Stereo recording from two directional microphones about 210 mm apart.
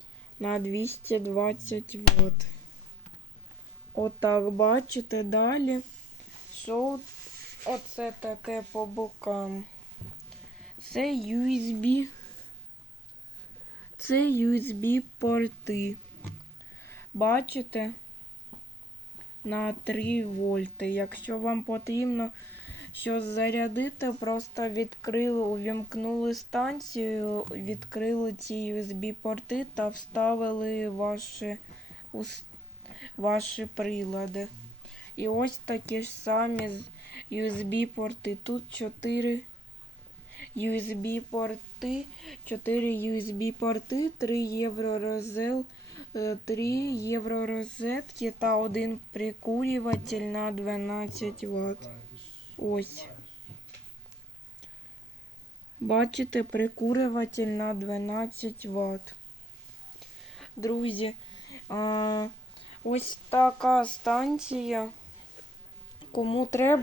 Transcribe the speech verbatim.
на двісті двадцять ватт. Отак, бачите, далі, що оце таке по бокам. Це ю ес бі. Це ю ес бі порти. Бачите? На три вольти. Якщо вам потрібно щось зарядити, просто відкрили, увімкнули станцію, відкрили ці ю ес бі порти та вставили ваші, ваші прилади. І ось такі ж самі ю ес бі порти. Тут чотири ю ес бі порти, чотири ю ес бі порти, три євро розел, три євро розетки та один прикурюватель на дванадцять ватт. Ось. Бачите, прикурюватель на дванадцять ватт. Друзі, а, ось така станція. Кому треба,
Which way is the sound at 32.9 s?
Centre (ahead or behind).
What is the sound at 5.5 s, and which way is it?
Speech, 60° left (ahead or behind).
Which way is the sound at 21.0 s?
10° left (ahead or behind).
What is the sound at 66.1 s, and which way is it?
Speech, 25° left (ahead or behind).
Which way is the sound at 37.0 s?
50° left (ahead or behind).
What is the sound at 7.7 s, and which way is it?
Speech, 5° right (ahead or behind).